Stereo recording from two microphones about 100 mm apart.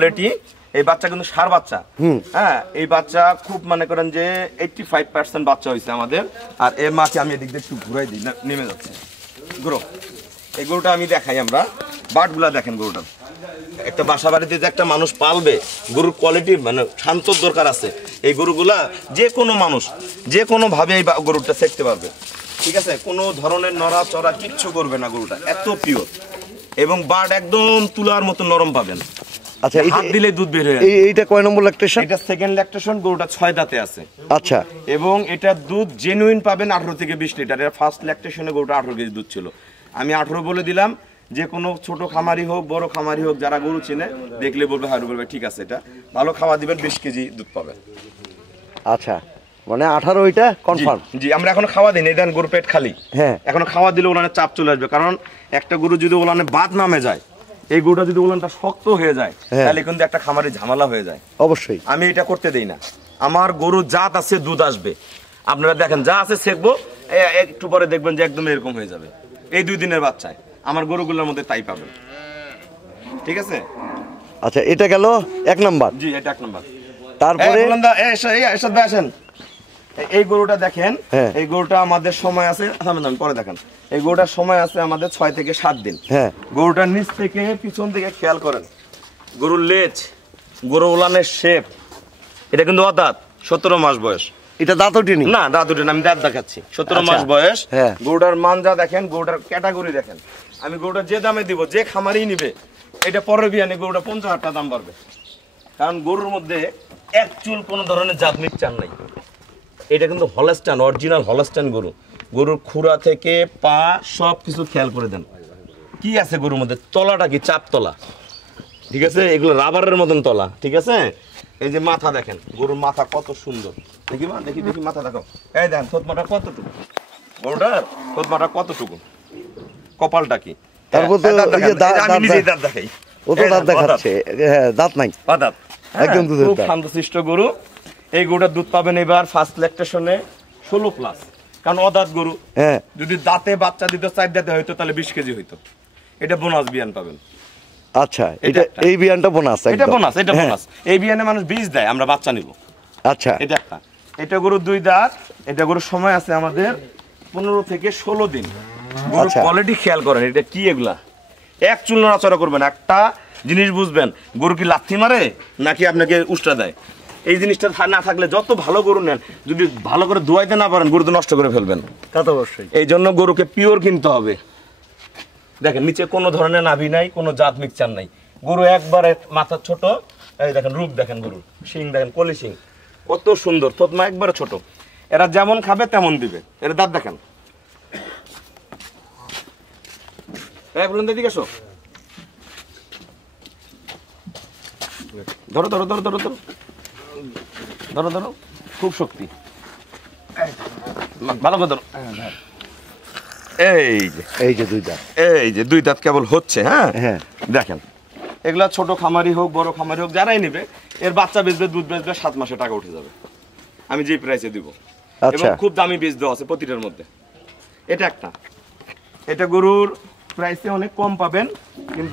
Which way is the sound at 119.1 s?
35° right (ahead or behind).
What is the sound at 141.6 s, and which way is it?
Speech, 20° left (ahead or behind).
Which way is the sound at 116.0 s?
30° right (ahead or behind).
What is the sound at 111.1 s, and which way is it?
Speech, 45° right (ahead or behind).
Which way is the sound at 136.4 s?
15° right (ahead or behind).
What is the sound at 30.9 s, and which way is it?
Speech, 5° left (ahead or behind).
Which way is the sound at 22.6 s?
35° left (ahead or behind).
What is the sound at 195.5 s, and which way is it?
Speech, 25° right (ahead or behind).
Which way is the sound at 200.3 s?
15° left (ahead or behind).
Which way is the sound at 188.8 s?
50° right (ahead or behind).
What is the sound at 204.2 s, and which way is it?
A man's voice, centre (ahead or behind).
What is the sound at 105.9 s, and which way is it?
A man's voice, 5° left (ahead or behind).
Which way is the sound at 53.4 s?
10° left (ahead or behind).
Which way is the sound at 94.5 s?
Centre (ahead or behind).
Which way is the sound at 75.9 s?
20° right (ahead or behind).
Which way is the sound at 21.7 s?
30° left (ahead or behind).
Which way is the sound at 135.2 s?
15° right (ahead or behind).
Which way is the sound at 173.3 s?
50° right (ahead or behind).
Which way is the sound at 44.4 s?
15° left (ahead or behind).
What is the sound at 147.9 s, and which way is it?
A man's voice, 5° right (ahead or behind).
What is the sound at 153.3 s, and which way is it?
A man's voice, 5° left (ahead or behind).